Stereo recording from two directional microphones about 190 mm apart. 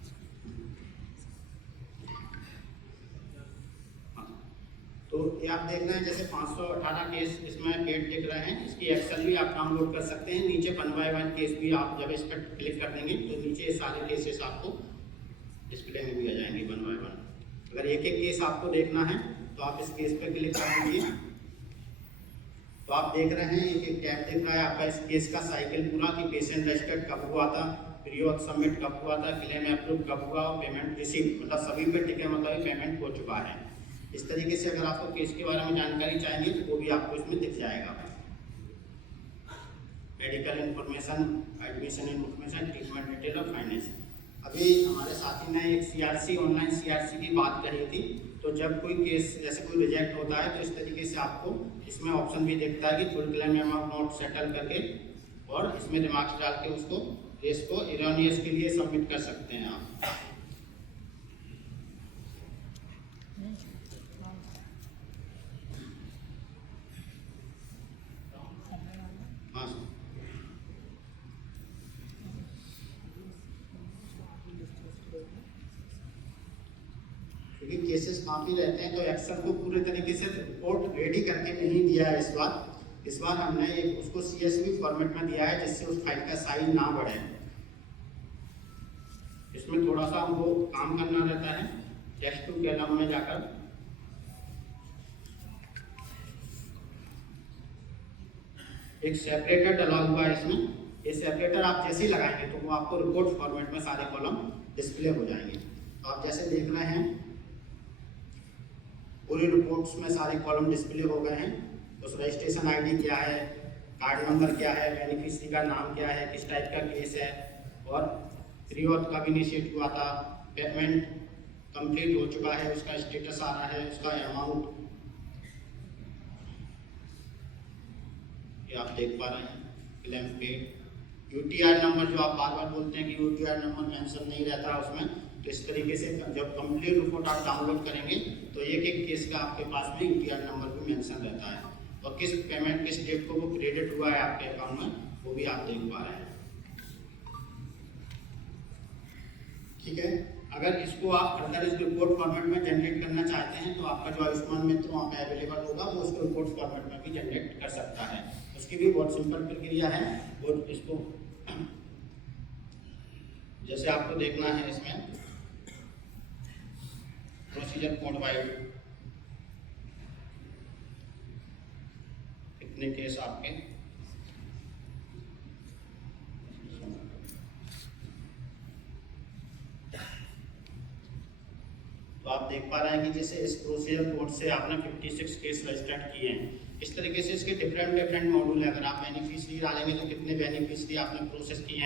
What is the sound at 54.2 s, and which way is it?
A man's voice, 45° left (ahead or behind).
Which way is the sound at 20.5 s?
50° right (ahead or behind).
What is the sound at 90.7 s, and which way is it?
A man's voice, 45° left (ahead or behind).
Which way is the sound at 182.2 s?
45° left (ahead or behind).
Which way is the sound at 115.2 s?
45° left (ahead or behind).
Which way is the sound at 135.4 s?
45° left (ahead or behind).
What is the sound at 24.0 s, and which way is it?
A man's voice, 45° left (ahead or behind).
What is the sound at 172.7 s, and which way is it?
A man's voice, 45° left (ahead or behind).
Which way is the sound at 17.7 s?
45° left (ahead or behind).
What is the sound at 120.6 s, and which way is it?
A man's voice, 45° left (ahead or behind).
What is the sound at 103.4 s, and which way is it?
A man's voice, 45° left (ahead or behind).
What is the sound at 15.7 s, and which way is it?
A man's voice, 45° left (ahead or behind).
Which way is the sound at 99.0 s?
45° left (ahead or behind).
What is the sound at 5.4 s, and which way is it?
A man's voice, 45° left (ahead or behind).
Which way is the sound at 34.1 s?
45° left (ahead or behind).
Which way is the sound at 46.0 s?
45° left (ahead or behind).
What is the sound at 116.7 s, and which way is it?
A man's voice, 50° left (ahead or behind).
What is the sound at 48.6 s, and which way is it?
A man's voice, 45° left (ahead or behind).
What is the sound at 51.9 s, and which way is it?
A man's voice, 45° left (ahead or behind).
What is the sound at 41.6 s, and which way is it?
A man's voice, 45° left (ahead or behind).